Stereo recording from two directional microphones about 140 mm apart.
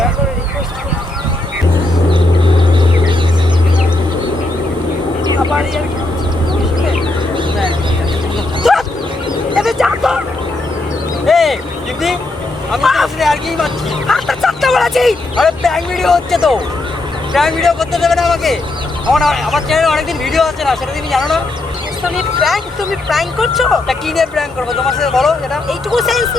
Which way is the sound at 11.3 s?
Centre (ahead or behind).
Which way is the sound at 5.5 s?
Centre (ahead or behind).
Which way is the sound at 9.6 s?
Centre (ahead or behind).